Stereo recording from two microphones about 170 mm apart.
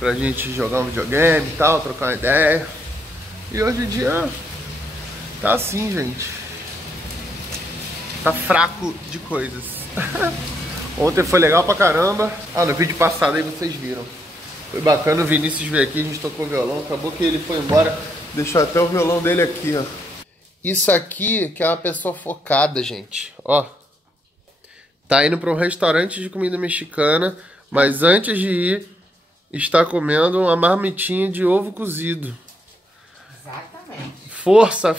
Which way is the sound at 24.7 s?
5° right (ahead or behind).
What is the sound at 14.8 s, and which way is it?
Speech, 15° right (ahead or behind).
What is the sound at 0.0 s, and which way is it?
Speech, 5° right (ahead or behind).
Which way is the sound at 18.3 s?
15° left (ahead or behind).